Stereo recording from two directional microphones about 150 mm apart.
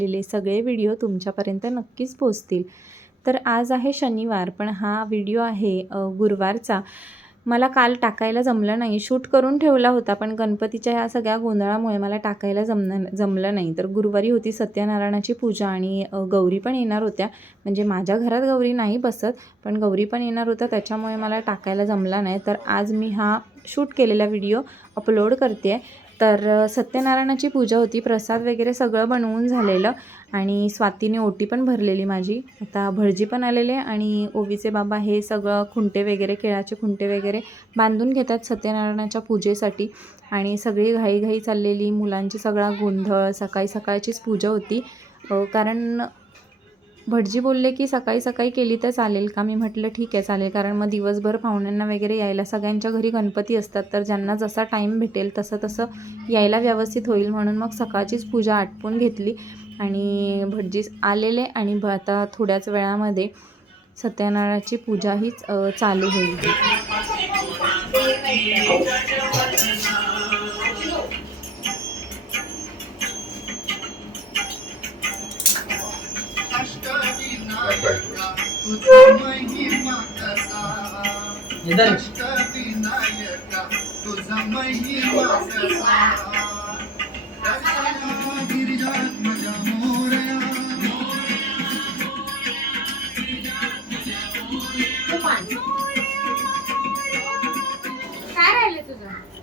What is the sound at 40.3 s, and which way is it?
A woman's voice, 20° right (ahead or behind).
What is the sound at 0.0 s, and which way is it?
Speech, 15° right (ahead or behind).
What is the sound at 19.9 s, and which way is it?
A woman's voice, 20° right (ahead or behind).